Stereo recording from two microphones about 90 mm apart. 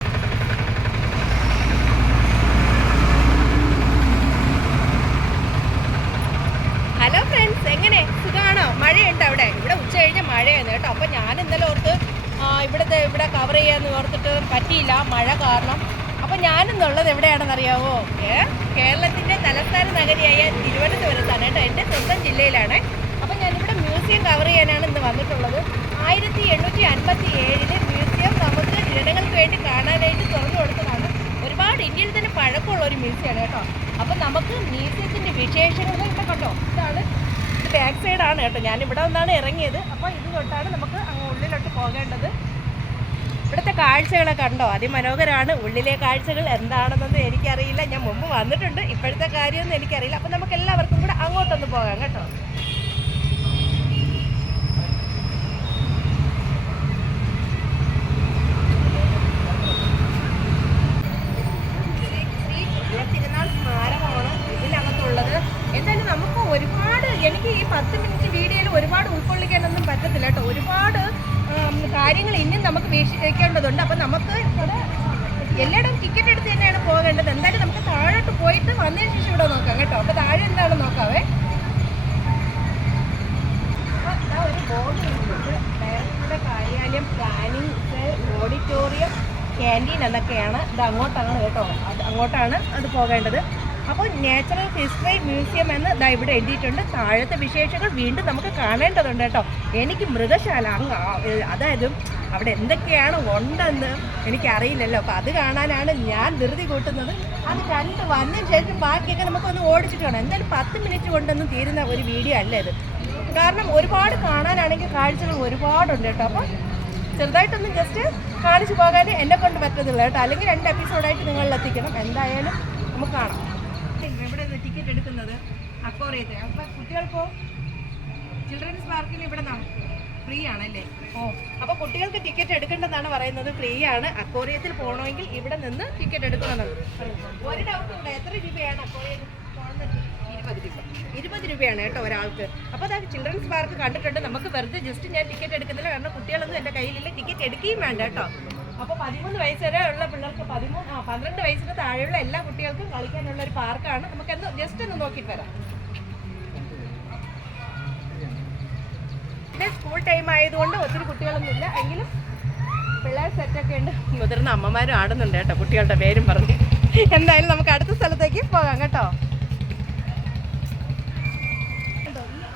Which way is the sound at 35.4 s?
55° left (ahead or behind).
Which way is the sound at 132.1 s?
30° left (ahead or behind).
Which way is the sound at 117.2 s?
35° left (ahead or behind).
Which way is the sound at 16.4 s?
55° left (ahead or behind).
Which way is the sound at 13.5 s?
50° left (ahead or behind).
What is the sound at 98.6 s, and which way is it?
Speech, 5° left (ahead or behind).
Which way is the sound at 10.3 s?
35° left (ahead or behind).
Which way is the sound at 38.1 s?
15° left (ahead or behind).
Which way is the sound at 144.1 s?
15° left (ahead or behind).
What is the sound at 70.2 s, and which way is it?
Speech, 25° left (ahead or behind).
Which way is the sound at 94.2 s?
25° left (ahead or behind).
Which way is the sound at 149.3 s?
20° left (ahead or behind).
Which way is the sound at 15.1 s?
40° left (ahead or behind).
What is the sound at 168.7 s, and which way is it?
Speech, centre (ahead or behind).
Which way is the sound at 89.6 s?
20° left (ahead or behind).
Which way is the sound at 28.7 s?
45° left (ahead or behind).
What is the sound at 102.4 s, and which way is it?
A woman's voice, 25° left (ahead or behind).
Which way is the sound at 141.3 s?
25° left (ahead or behind).